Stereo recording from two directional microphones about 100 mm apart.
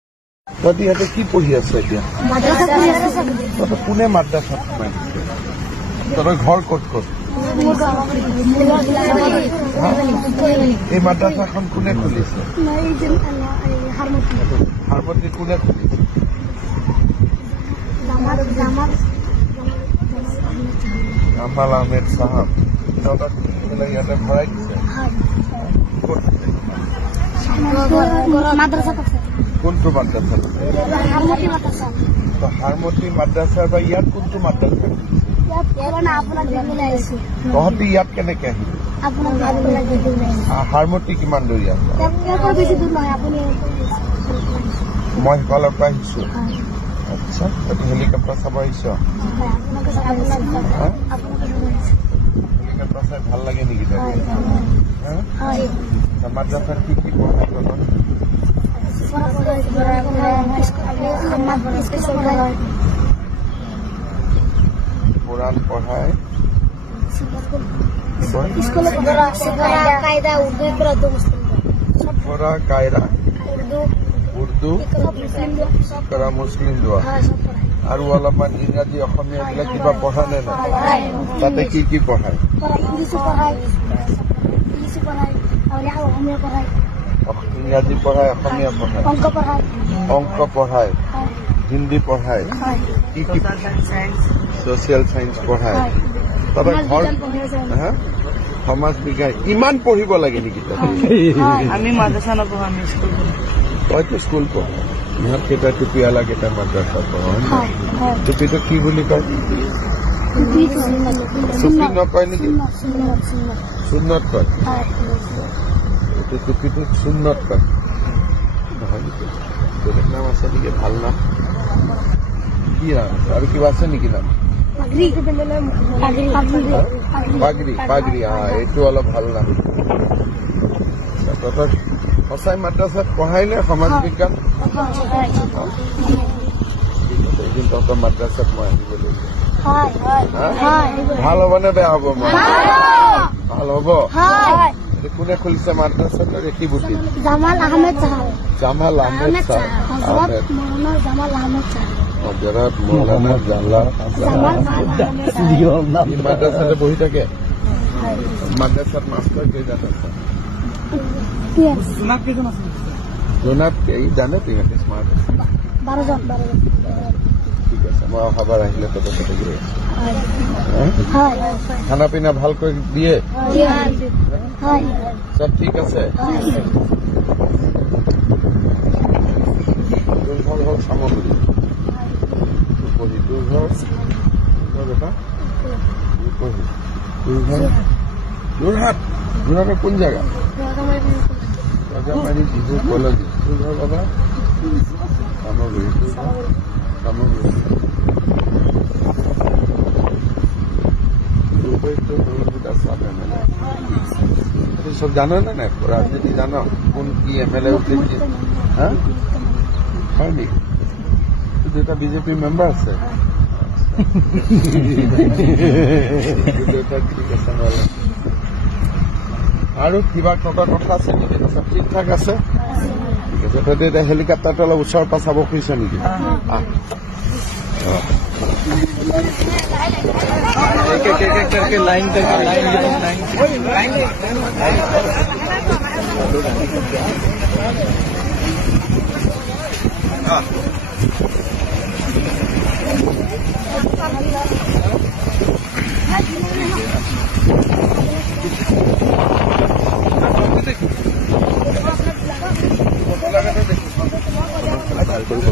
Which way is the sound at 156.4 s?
20° right (ahead or behind).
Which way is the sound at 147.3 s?
Centre (ahead or behind).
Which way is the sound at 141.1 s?
25° right (ahead or behind).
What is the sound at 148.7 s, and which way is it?
Speech, 55° right (ahead or behind).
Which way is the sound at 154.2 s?
15° right (ahead or behind).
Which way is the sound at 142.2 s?
Centre (ahead or behind).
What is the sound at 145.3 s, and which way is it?
Speech, 40° right (ahead or behind).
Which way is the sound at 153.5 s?
45° right (ahead or behind).